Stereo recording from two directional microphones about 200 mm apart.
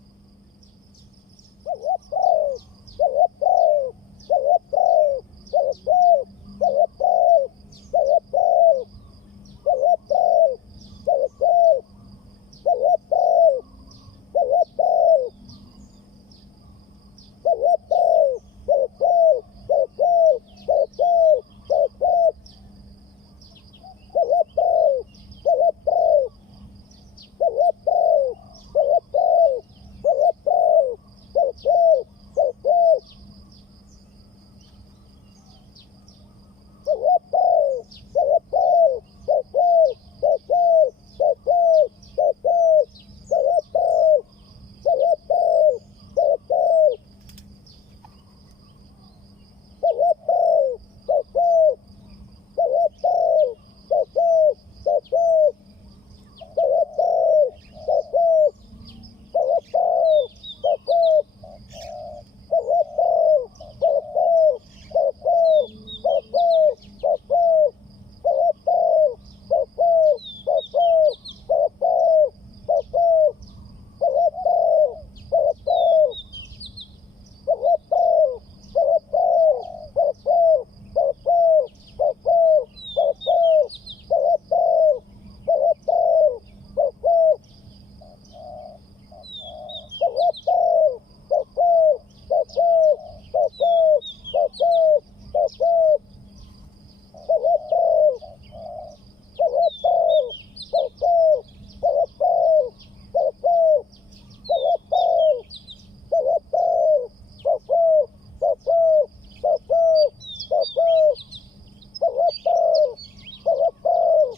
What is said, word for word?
Woo!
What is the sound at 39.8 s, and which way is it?
Bird, 45° left (ahead or behind).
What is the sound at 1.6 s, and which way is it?
Bird, 55° left (ahead or behind).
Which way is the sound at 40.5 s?
30° left (ahead or behind).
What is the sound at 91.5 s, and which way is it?
Bird, 25° left (ahead or behind).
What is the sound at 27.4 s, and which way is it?
Bird, 30° left (ahead or behind).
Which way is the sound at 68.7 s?
20° left (ahead or behind).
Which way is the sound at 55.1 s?
20° left (ahead or behind).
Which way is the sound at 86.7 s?
20° left (ahead or behind).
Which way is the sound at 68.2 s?
20° left (ahead or behind).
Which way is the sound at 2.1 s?
40° left (ahead or behind).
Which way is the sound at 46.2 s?
35° left (ahead or behind).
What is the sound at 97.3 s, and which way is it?
Bird, 20° left (ahead or behind).